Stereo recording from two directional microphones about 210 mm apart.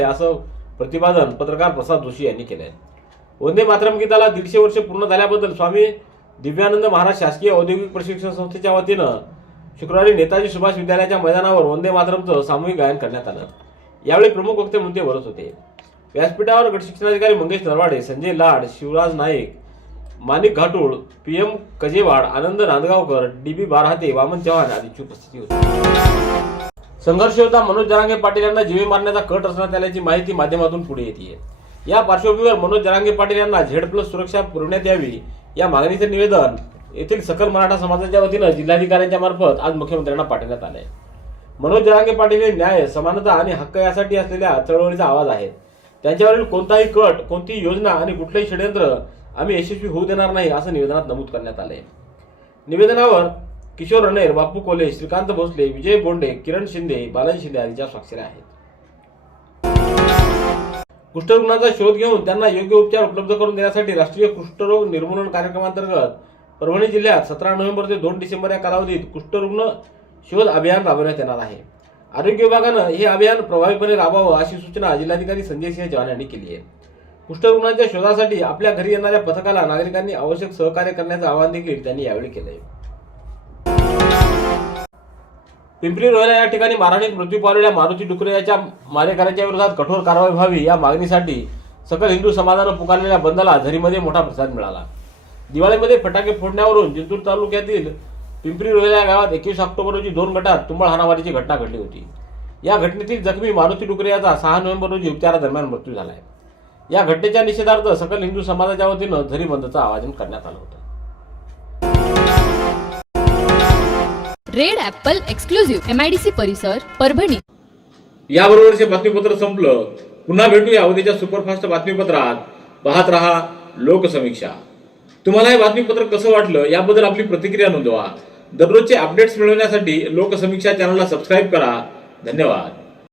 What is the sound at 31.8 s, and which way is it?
A man's voice, 30° left (ahead or behind).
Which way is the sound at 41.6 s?
30° left (ahead or behind).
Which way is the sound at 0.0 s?
35° left (ahead or behind).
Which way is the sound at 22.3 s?
35° left (ahead or behind).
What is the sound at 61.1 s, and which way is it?
A man's voice, 35° left (ahead or behind).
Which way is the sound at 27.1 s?
20° left (ahead or behind).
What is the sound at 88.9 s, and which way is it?
A man's voice, 20° left (ahead or behind).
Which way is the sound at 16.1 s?
35° left (ahead or behind).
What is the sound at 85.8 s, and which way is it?
Speech, 30° left (ahead or behind).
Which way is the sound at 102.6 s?
20° left (ahead or behind).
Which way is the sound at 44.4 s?
35° left (ahead or behind).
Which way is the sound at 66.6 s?
40° left (ahead or behind).